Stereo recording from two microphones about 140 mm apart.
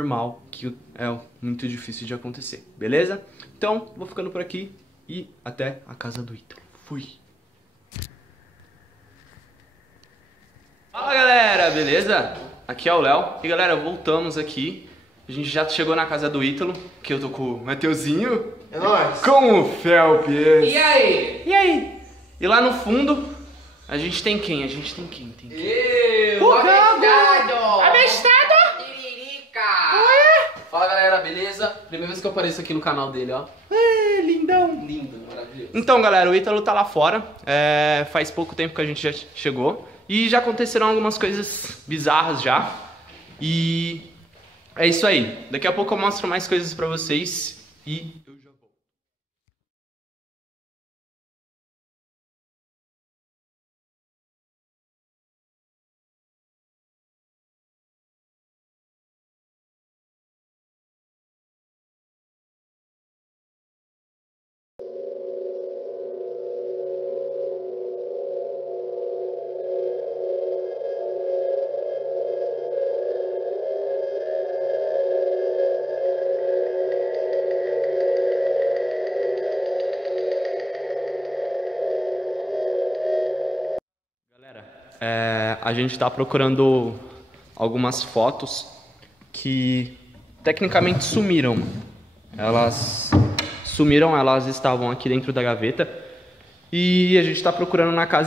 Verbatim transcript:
normal, que é muito difícil de acontecer, beleza? Então, vou ficando por aqui e até a casa do Ítalo. Fui! Fala galera, beleza? Aqui é o Léo e galera, voltamos aqui. A gente já chegou na casa do Ítalo, que eu tô com o Mateuzinho. É nóis! Com o Felps! E aí? E aí? E lá no fundo, a gente tem quem? A gente tem quem? Tem quem? Eu! O Abestado! Abestado! Tiririca! Ué? Fala galera, beleza? Primeira vez que eu apareço aqui no canal dele, ó. É, lindão! Lindo, maravilhoso. Então galera, o Ítalo tá lá fora. É, faz pouco tempo que a gente já chegou. E já aconteceram algumas coisas bizarras já. E é isso aí. Daqui a pouco eu mostro mais coisas pra vocês. E eu já vou. É, a gente está procurando algumas fotos que tecnicamente sumiram. Elas sumiram, elas estavam aqui dentro da gaveta. E a gente está procurando na casa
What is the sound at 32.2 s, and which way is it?
Speech, 20° left (ahead or behind).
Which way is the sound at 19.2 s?
5° left (ahead or behind).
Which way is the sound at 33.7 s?
90° right.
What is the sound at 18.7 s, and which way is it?
A man's voice, 20° left (ahead or behind).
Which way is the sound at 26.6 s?
30° right (ahead or behind).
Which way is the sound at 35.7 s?
Centre (ahead or behind).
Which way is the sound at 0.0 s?
10° left (ahead or behind).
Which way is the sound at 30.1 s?
80° right.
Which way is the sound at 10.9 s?
5° left (ahead or behind).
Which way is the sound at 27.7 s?
50° right (ahead or behind).